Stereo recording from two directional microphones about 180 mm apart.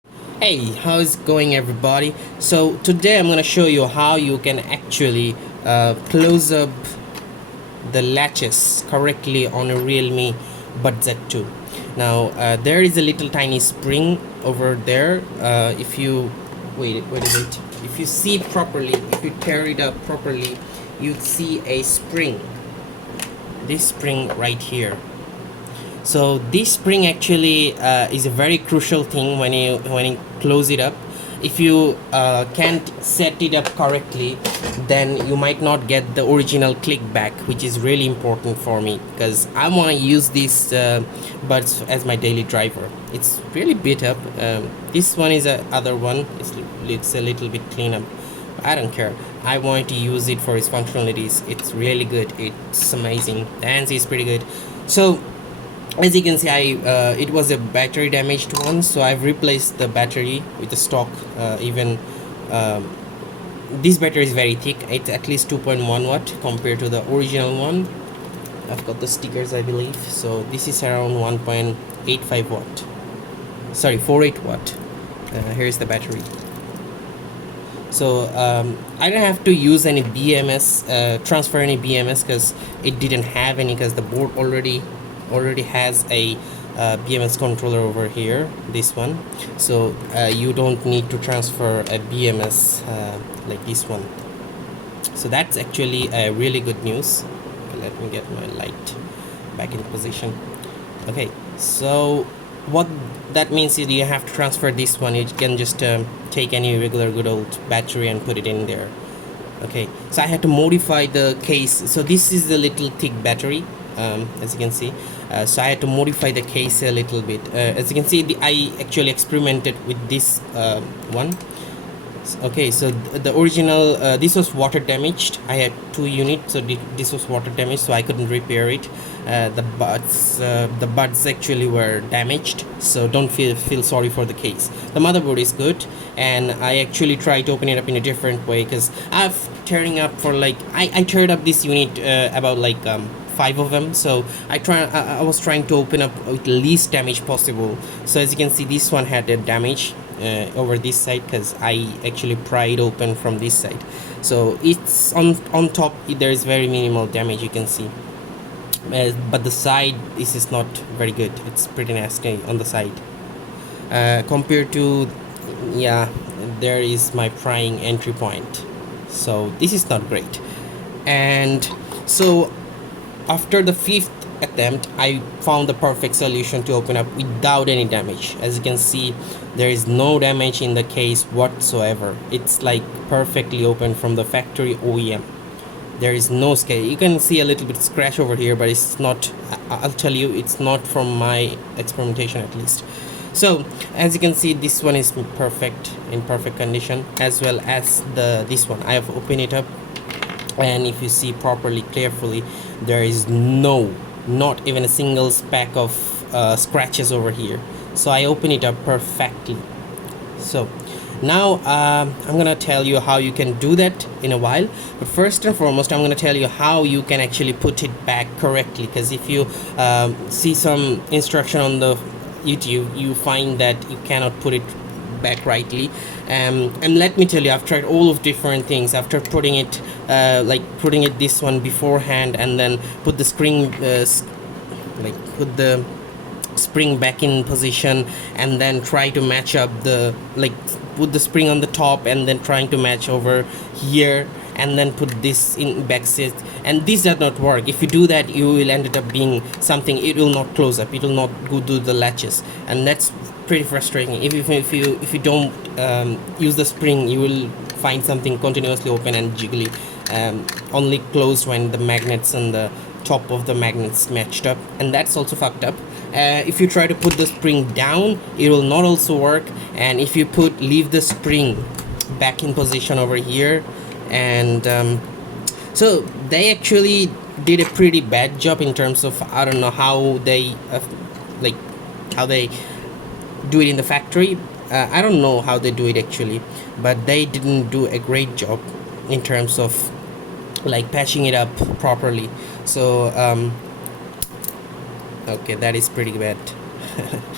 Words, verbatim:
Hey, how's it going everybody? So today I'm going to show you how you can actually uh, close up the latches correctly on a Realme Buds Z two. Now uh, there is a little tiny spring over there. Uh, if you wait wait a minute, if you see properly, if you tear it up properly, you'd see a spring, this spring right here. So this spring actually uh, is a very crucial thing when you when you close it up. If you uh, can't set it up correctly, then you might not get the original click back, which is really important for me because I want to use these uh, buds as my daily driver. It's really beat up. Um, this one is a other one. It's, it's a little bit clean up. I don't care. I want to use it for its functionalities. It's really good. It's amazing. The A N S I is pretty good. So as you can see, I uh, it was a battery damaged one, so I've replaced the battery with the stock. Uh, even um, this battery is very thick. It's at least two point one watt compared to the original one. I've got the stickers, I believe. So this is around one point eight five watt. Sorry, forty-eight watt. Uh, here's the battery. So um, I don't have to use any B M S, uh, transfer any B M S because it didn't have any, because the board already already has a uh, B M S controller over here, this one. So uh, you don't need to transfer a B M S uh, like this one. So that's actually a really good news. Okay, let me get my light back in position. Okay, so what that means is you have to transfer this one. You can just um, take any regular good old battery and put it in there. Okay, so I had to modify the case. So this is the little thick battery, um, as you can see. Uh, so I had to modify the case a little bit. Uh, as you can see, the, I actually experimented with this uh, one. Okay, so th the original, uh, this was water damaged. I had two units, so this was water damaged, so I couldn't repair it. Uh, the buds, uh, the buds actually were damaged, so don't feel feel sorry for the case. The motherboard is good, and I actually tried to open it up in a different way because I've tearing up for like I I teared up this unit uh, about like um. five of them, so I try I, I was trying to open up with the least damage possible. So as you can see, this one had a damage uh, over this side because I actually pried open from this side. So it's on on top, there is very minimal damage, you can see, uh, but the side, this is not very good. It's pretty nasty on the side uh, compared to, yeah, there is my prying entry point. So this is not great. And so after the fifth attempt, I found the perfect solution to open up without any damage. As you can see, there is no damage in the case whatsoever. It's like perfectly open from the factory O E M. There is no scale. You can see a little bit scratch over here, but it's not, I'll tell you, it's not from my experimentation at least. So as you can see, this one is perfect, in perfect condition, as well as the this one. I have opened it up, and if you see properly, carefully, there is no, not even a single speck of uh, scratches over here. So I open it up perfectly. So now um, I'm gonna tell you how you can do that in a while, but first and foremost I'm gonna tell you how you can actually put it back correctly, because if you um, see some instruction on the YouTube, you find that you cannot put it back rightly. Um, and let me tell you, I've tried all of different things after putting it uh, like putting it this one beforehand, and then put the spring uh, like put the spring back in position, and then try to match up the like put the spring on the top, and then trying to match over here, and then put this in back sit, and this does not work. If you do that, you will end up being something, it will not close up, it will not go to the latches, and that's pretty frustrating. If you if you if you don't um, use the spring, you will find something continuously open and jiggly, um, only closed when the magnets and the top of the magnets matched up, and that's also fucked up. Uh, if you try to put the spring down, it will not also work, and if you put leave the spring back in position over here, and um, so they actually did a pretty bad job in terms of, I don't know how they uh, like how they do it in the factory. uh, I don't know how they do it actually, but they didn't do a great job in terms of like patching it up properly. So um okay, that is pretty bad.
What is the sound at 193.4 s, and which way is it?
Speech, 45° left (ahead or behind).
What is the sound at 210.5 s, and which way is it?
Speech, 35° left (ahead or behind).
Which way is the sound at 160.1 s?
40° left (ahead or behind).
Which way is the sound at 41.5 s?
40° left (ahead or behind).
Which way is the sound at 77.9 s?
30° left (ahead or behind).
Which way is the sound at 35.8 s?
45° left (ahead or behind).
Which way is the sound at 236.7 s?
45° left (ahead or behind).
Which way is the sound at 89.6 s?
45° left (ahead or behind).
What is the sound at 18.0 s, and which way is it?
Speech, 45° left (ahead or behind).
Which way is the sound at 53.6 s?
45° left (ahead or behind).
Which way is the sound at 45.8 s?
35° left (ahead or behind).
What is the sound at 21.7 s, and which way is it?
Speech, 60° left (ahead or behind).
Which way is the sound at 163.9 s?
50° left (ahead or behind).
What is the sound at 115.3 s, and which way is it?
Speech, 40° left (ahead or behind).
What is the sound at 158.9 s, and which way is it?
Speech, 40° left (ahead or behind).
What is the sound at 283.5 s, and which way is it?
Speech, 50° left (ahead or behind).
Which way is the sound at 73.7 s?
40° left (ahead or behind).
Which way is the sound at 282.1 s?
45° left (ahead or behind).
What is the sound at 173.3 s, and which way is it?
Speech, 40° left (ahead or behind).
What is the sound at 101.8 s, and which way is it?
Speech, 35° left (ahead or behind).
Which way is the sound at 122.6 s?
45° left (ahead or behind).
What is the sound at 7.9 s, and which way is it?
Speech, 40° left (ahead or behind).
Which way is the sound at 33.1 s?
35° left (ahead or behind).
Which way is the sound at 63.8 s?
40° left (ahead or behind).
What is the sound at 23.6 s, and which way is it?
Speech, 45° left (ahead or behind).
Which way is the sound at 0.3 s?
35° left (ahead or behind).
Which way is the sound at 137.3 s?
45° left (ahead or behind).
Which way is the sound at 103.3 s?
40° left (ahead or behind).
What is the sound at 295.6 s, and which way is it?
Speech, 50° left (ahead or behind).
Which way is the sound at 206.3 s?
35° left (ahead or behind).